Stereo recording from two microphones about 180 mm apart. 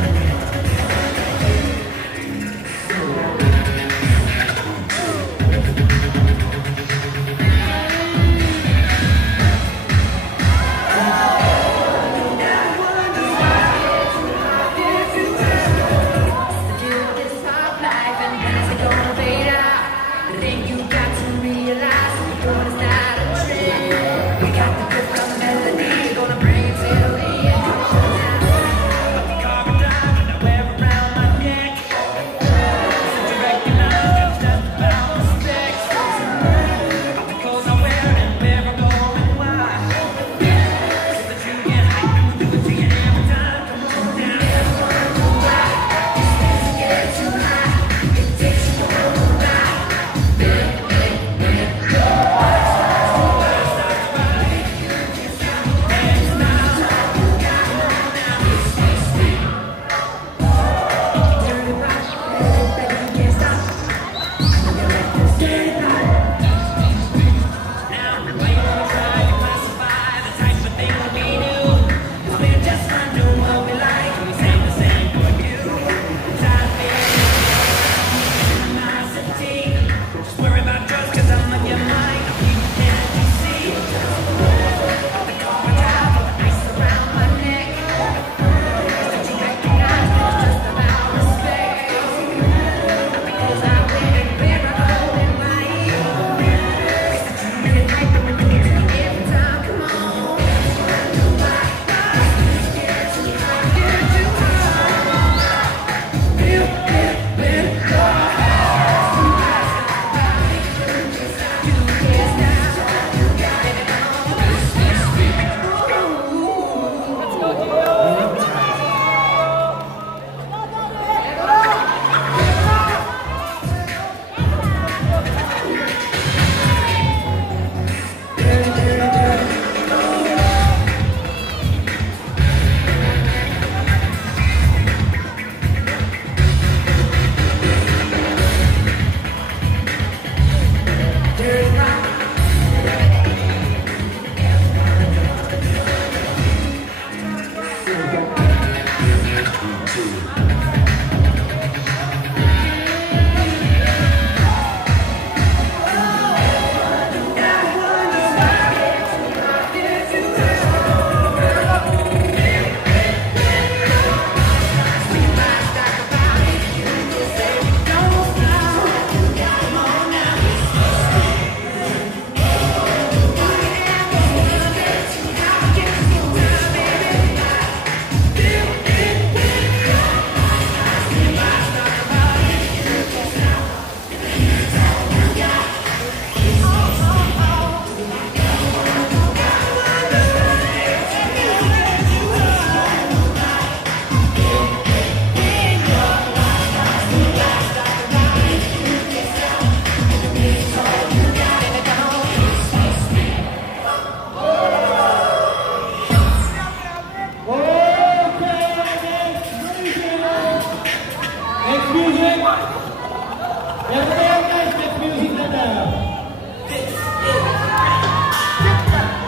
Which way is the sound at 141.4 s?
60° right (ahead or behind).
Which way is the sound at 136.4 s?
60° right (ahead or behind).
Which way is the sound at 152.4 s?
60° right (ahead or behind).